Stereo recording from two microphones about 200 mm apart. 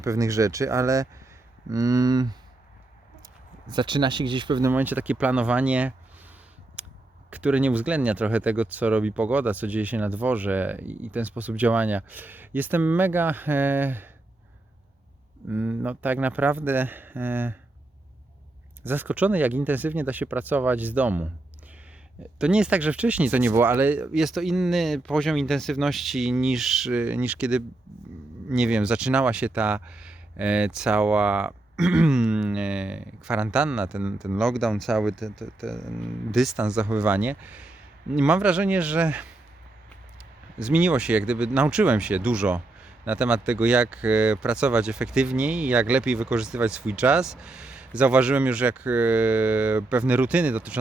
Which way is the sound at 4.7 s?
10° right (ahead or behind).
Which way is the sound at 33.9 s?
5° right (ahead or behind).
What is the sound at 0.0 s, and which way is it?
Speech, 15° right (ahead or behind).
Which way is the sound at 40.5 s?
5° right (ahead or behind).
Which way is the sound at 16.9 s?
10° right (ahead or behind).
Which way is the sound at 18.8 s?
10° right (ahead or behind).